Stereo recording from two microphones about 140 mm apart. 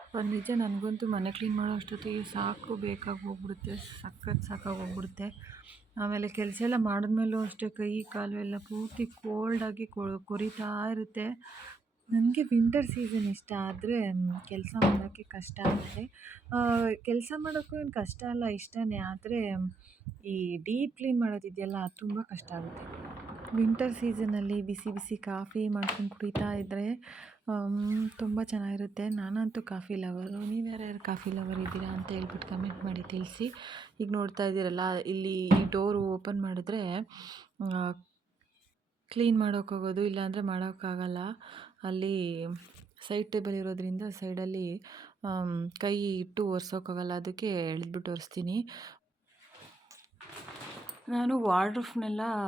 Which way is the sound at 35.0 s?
30° right (ahead or behind).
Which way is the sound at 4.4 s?
25° right (ahead or behind).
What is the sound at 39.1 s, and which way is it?
A woman's voice, 40° right (ahead or behind).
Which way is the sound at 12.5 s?
55° left (ahead or behind).